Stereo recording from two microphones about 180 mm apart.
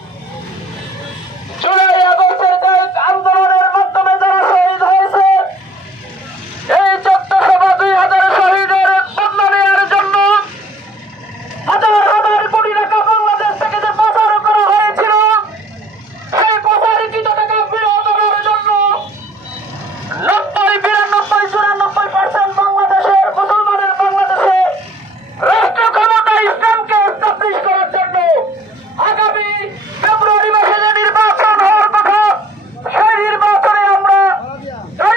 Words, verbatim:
জুলাই আগস্টের কয়েক আন্দোলনের মাধ্যমে যারা শহীদ হয়েছে, এই চোদ্দ সভা দুই হাজার শহীদের বদল নেওয়ার জন্য হাজার হাজার কোটি টাকা বাংলাদেশ থেকে যে পাচার করা হয়েছিল, সেই পাচারিত টাকা ফেরত আনার জন্য নব্বই বিরানব্বই চুরানব্বই পার্সেন্ট বাংলাদেশের মুসলমানের বাংলাদেশে রাষ্ট্র ক্ষমতা ইসলামকে এস্টাবলিশ করার জন্য আগামী ফেব্রুয়ারি মাসে যে নির্বাচন হওয়ার কথা, সেই নির্বাচনে আমরা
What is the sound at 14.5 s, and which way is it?
Shofar, 10° right (ahead or behind).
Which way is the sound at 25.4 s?
5° left (ahead or behind).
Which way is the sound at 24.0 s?
10° left (ahead or behind).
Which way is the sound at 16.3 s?
20° right (ahead or behind).